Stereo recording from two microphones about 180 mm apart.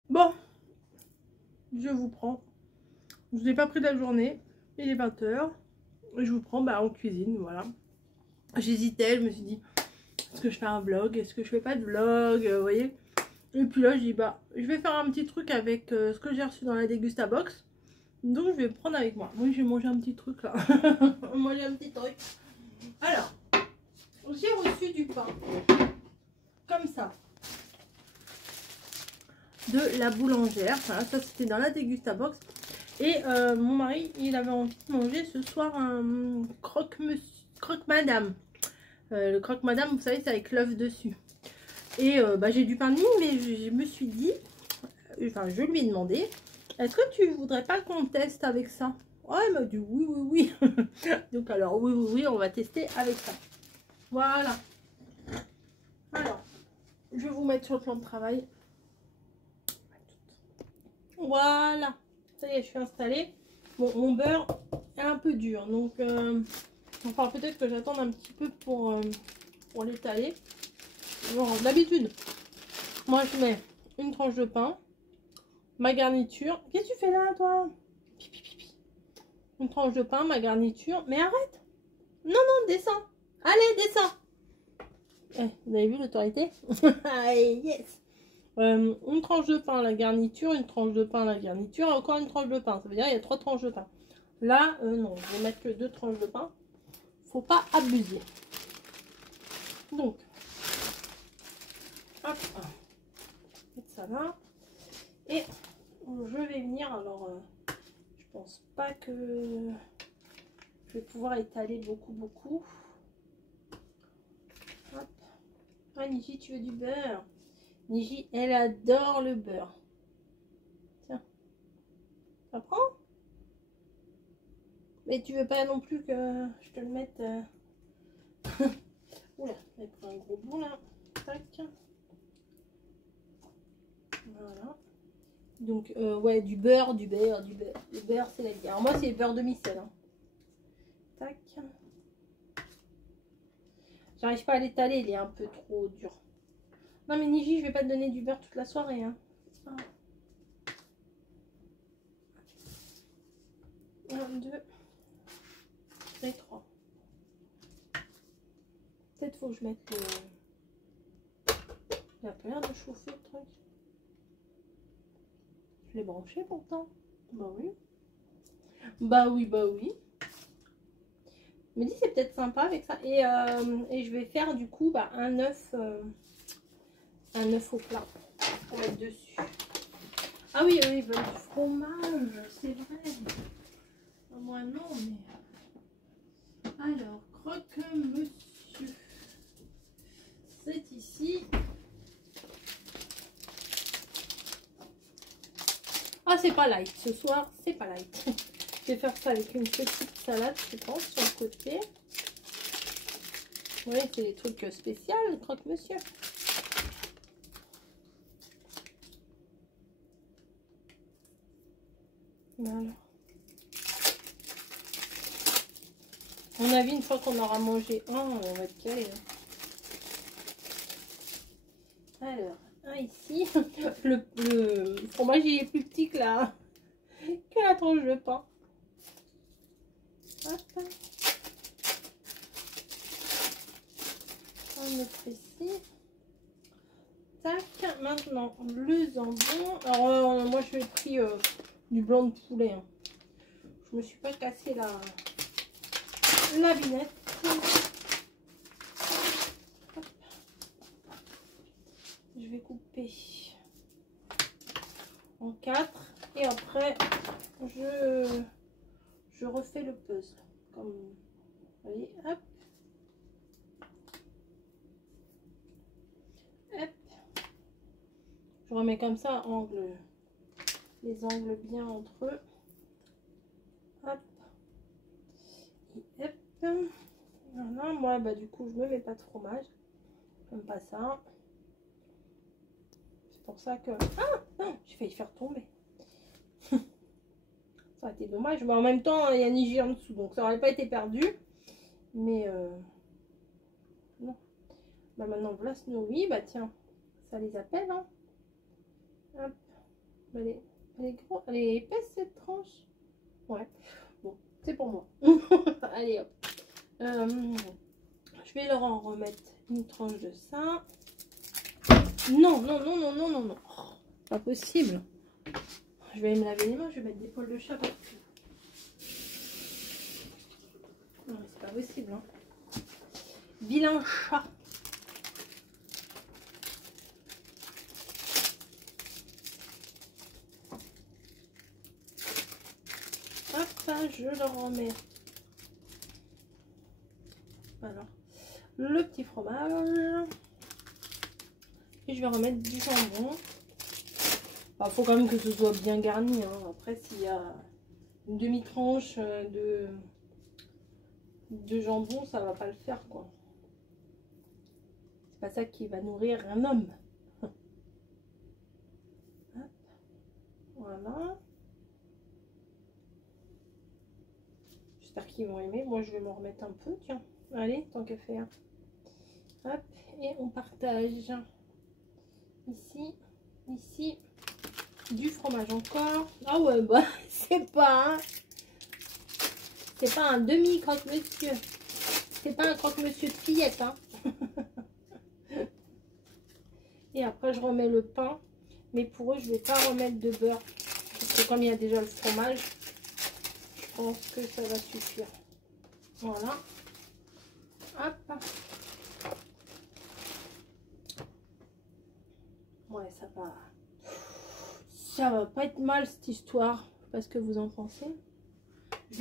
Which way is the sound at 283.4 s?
35° right (ahead or behind).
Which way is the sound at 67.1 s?
25° right (ahead or behind).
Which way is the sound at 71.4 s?
25° right (ahead or behind).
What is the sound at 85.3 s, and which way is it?
A woman's voice, 35° right (ahead or behind).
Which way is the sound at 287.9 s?
35° right (ahead or behind).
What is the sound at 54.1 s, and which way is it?
A woman's voice, 5° right (ahead or behind).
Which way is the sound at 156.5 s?
20° right (ahead or behind).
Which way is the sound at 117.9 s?
30° right (ahead or behind).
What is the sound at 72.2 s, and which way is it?
Crumpling, 5° left (ahead or behind).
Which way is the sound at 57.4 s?
20° right (ahead or behind).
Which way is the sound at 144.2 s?
30° right (ahead or behind).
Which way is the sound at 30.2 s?
15° right (ahead or behind).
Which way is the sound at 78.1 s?
25° right (ahead or behind).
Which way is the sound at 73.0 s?
25° right (ahead or behind).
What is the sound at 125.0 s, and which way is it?
Speech, 30° right (ahead or behind).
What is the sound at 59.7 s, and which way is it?
Whispering, 10° right (ahead or behind).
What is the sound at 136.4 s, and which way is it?
A woman's voice, 40° right (ahead or behind).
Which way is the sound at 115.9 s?
30° right (ahead or behind).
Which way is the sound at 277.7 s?
35° right (ahead or behind).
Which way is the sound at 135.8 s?
30° right (ahead or behind).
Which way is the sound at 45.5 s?
10° right (ahead or behind).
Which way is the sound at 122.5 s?
30° right (ahead or behind).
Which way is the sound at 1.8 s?
Centre (ahead or behind).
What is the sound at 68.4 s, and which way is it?
Speech, 30° right (ahead or behind).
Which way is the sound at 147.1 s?
30° right (ahead or behind).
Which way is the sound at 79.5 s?
30° right (ahead or behind).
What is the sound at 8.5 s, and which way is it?
Speech, centre (ahead or behind).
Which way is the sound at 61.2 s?
35° right (ahead or behind).